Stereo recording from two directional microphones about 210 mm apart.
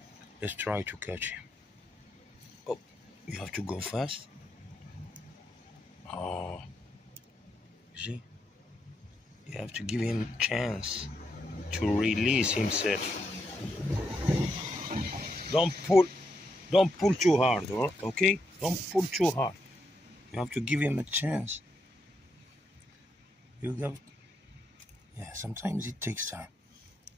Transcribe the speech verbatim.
Let's try to catch him. Oh, you have to go fast. Oh, you see? You have to give him a chance to release himself. Don't pull, don't pull too hard, okay? Don't pull too hard. You have to give him a chance. You have, yeah, sometimes it takes time.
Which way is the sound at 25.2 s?
10° right (ahead or behind).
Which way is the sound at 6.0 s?
5° left (ahead or behind).